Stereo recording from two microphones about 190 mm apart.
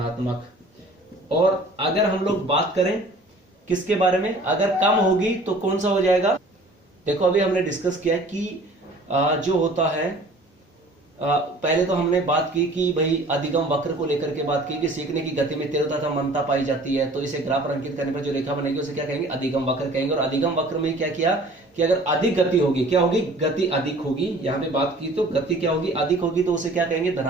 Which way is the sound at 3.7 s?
40° right (ahead or behind).